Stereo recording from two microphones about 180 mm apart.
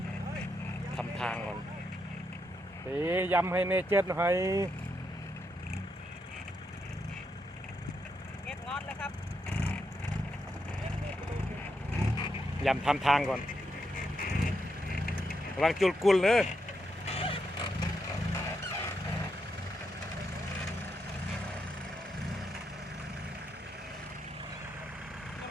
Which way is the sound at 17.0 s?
35° left (ahead or behind).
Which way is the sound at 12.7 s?
Centre (ahead or behind).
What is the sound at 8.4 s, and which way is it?
Vehicle, 5° left (ahead or behind).